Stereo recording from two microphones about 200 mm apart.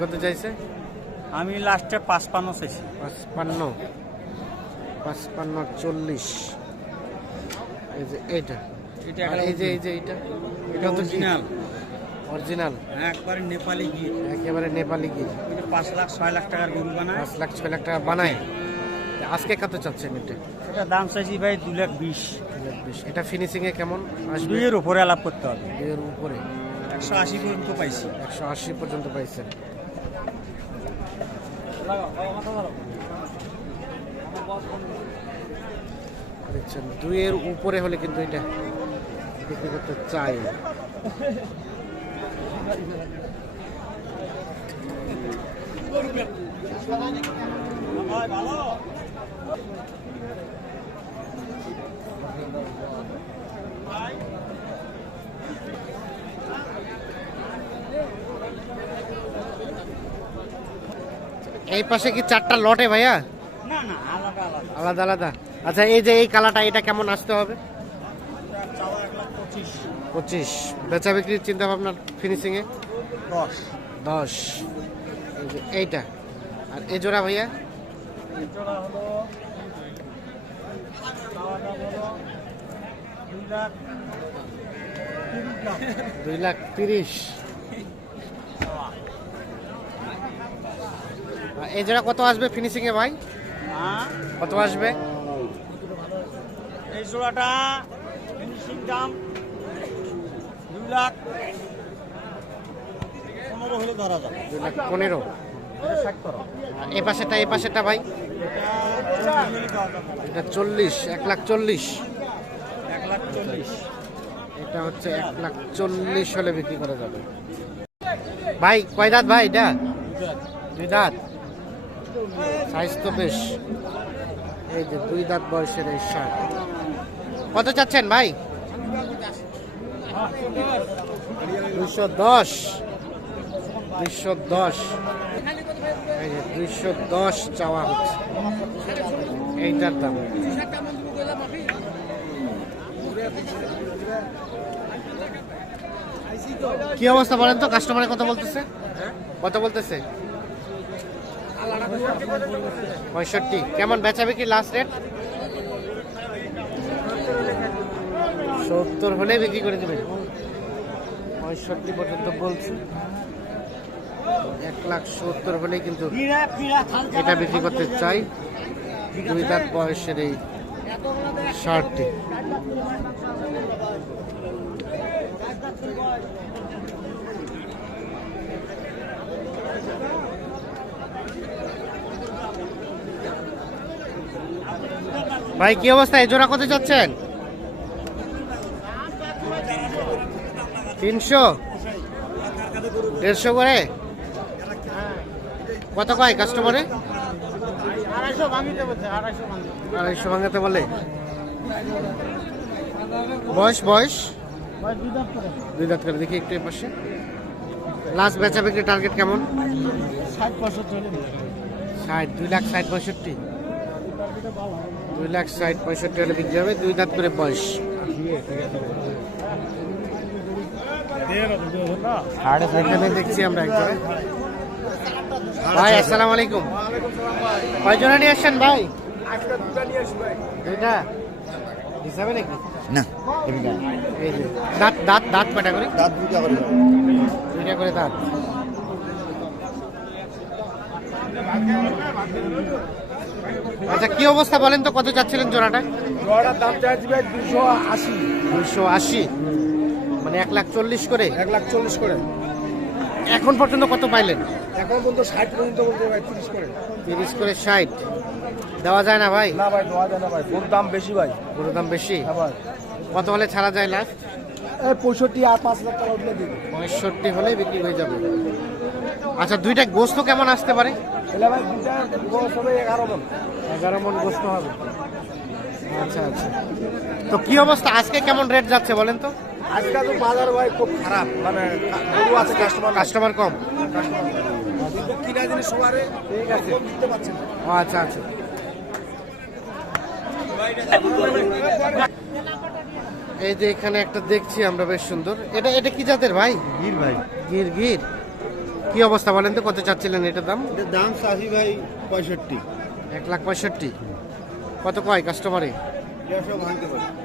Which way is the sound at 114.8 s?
10° right (ahead or behind).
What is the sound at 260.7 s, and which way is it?
Speech, 5° right (ahead or behind).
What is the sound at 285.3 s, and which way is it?
Speech, 50° right (ahead or behind).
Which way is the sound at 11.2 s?
60° right (ahead or behind).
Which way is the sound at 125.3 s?
10° right (ahead or behind).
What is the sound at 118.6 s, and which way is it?
Speech, 5° right (ahead or behind).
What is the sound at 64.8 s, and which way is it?
A man's voice, 5° left (ahead or behind).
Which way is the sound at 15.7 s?
55° right (ahead or behind).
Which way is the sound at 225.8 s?
Centre (ahead or behind).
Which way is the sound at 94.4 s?
Centre (ahead or behind).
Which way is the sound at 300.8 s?
50° left (ahead or behind).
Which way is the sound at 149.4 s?
5° right (ahead or behind).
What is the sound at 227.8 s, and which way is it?
Speech, 5° right (ahead or behind).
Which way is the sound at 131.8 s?
15° right (ahead or behind).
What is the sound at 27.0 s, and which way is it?
Speech, 55° right (ahead or behind).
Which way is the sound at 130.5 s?
35° left (ahead or behind).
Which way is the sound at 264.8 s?
20° right (ahead or behind).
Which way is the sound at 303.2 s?
5° right (ahead or behind).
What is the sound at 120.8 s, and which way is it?
Speech, 10° right (ahead or behind).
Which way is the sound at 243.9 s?
Centre (ahead or behind).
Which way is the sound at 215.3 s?
Centre (ahead or behind).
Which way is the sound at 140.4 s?
55° left (ahead or behind).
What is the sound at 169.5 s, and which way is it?
Speech, centre (ahead or behind).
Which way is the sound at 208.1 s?
5° right (ahead or behind).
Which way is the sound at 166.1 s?
45° left (ahead or behind).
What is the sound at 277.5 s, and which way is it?
Speech, 10° left (ahead or behind).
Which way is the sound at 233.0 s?
55° right (ahead or behind).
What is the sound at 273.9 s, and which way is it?
Speech, 15° left (ahead or behind).